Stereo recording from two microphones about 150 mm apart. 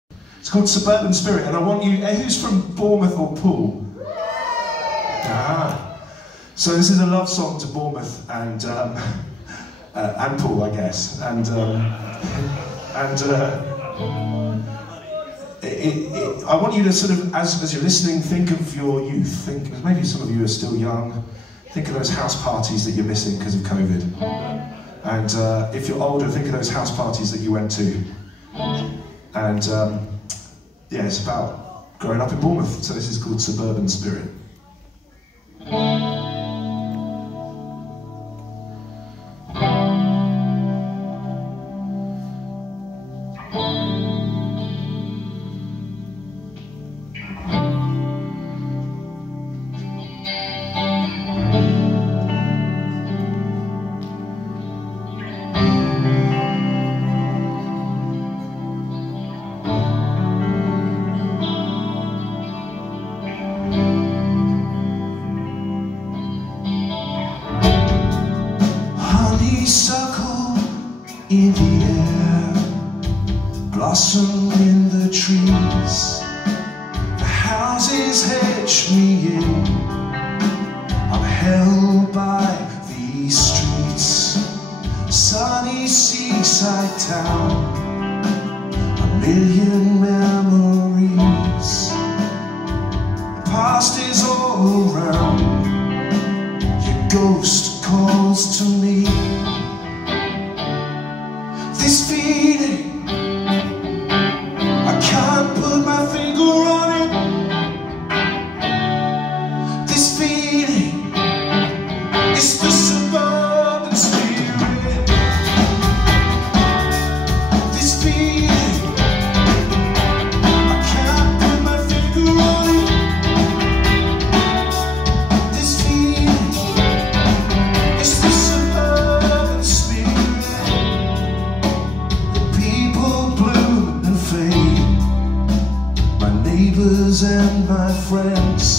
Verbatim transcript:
It's called Suburban Spirit, and I want you, who's from Bournemouth or Poole? Ah. So this is a love song to Bournemouth and um, uh, and Poole, I guess, and um, and uh, it, it, I want you to sort of, as as you're listening, think of your youth. Think, maybe some of you are still young. Think of those house parties that you're missing because of COVID, and uh, if you're older, think of those house parties that you went to, and. Um, Yeah, it's about growing up in Bournemouth, so this is called Suburban Spirit. Honeysuckle in the air, blossom in the trees, the houses hedge me in, I'm held by these streets, sunny seaside town, a million memories, the past is all around, your ghost calls to me. This feeling, I can't put my finger on it. This feeling, it's the suburban spirit. This feeling, I can't put my finger on it. This feeling, it's the suburban spirit. Neighbors and my friends,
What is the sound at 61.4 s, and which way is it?
Music, 45° left (ahead or behind).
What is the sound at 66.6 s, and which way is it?
Music, 5° left (ahead or behind).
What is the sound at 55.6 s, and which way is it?
Music, 5° left (ahead or behind).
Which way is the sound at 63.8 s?
5° left (ahead or behind).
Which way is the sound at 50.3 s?
5° left (ahead or behind).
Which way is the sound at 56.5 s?
5° right (ahead or behind).